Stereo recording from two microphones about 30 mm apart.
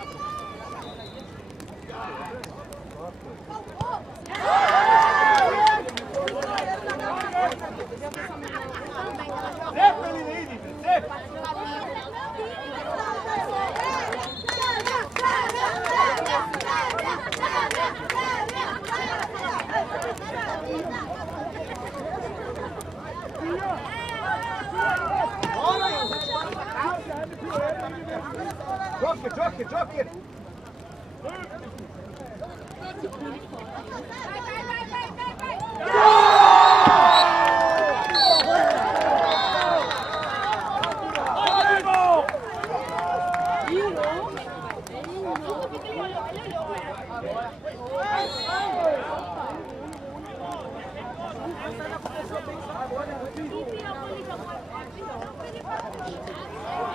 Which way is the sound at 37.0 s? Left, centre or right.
Centre.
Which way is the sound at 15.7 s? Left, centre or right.
Centre.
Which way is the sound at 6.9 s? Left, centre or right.
Centre.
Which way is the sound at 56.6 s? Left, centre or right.
Centre.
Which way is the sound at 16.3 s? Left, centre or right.
Centre.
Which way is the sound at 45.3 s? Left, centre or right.
Centre.